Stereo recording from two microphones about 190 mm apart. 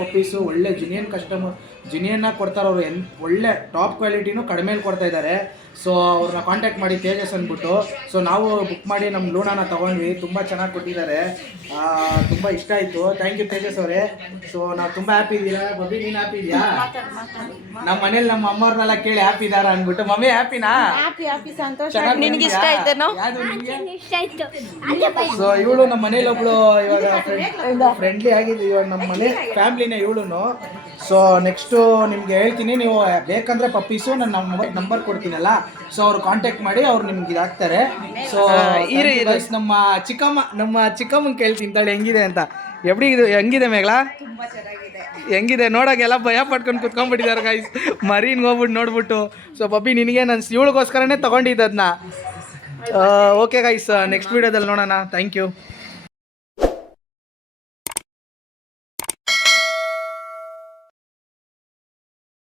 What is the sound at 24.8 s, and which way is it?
Speech, 15° right (ahead or behind).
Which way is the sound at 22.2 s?
10° left (ahead or behind).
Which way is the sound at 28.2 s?
30° right (ahead or behind).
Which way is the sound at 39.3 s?
25° right (ahead or behind).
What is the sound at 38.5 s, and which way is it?
Speech, 5° left (ahead or behind).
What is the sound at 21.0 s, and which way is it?
A woman's voice, 20° right (ahead or behind).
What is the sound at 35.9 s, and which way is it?
Speech, 25° right (ahead or behind).